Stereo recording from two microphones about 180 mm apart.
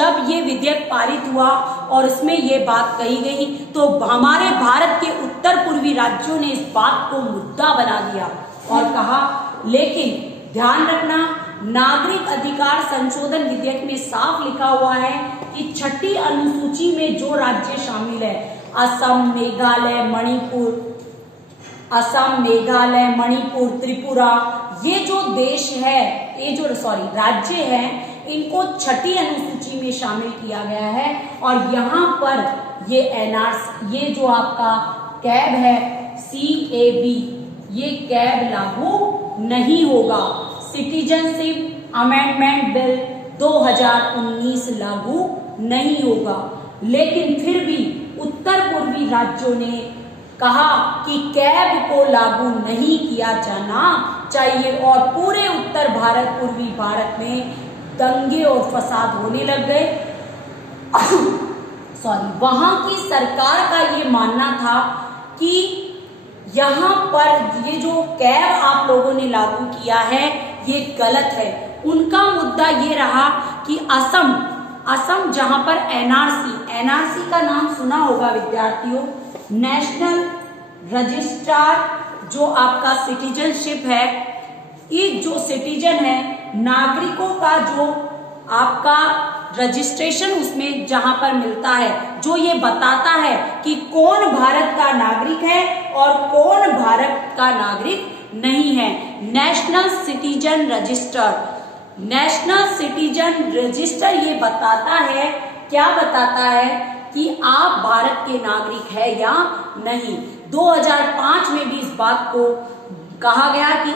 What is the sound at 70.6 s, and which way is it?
A woman's voice, 20° right (ahead or behind).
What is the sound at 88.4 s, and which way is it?
A woman's voice, 10° left (ahead or behind).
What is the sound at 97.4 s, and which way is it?
A woman's voice, 10° left (ahead or behind).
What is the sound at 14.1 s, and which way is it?
A woman's voice, 15° left (ahead or behind).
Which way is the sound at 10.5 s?
15° left (ahead or behind).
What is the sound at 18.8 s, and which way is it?
A woman's voice, 15° left (ahead or behind).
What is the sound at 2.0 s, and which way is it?
A woman's voice, 10° right (ahead or behind).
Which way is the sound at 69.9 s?
Centre (ahead or behind).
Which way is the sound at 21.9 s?
15° left (ahead or behind).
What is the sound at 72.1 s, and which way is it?
A woman's voice, centre (ahead or behind).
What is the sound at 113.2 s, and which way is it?
A woman's voice, 10° right (ahead or behind).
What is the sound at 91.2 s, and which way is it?
A woman's voice, centre (ahead or behind).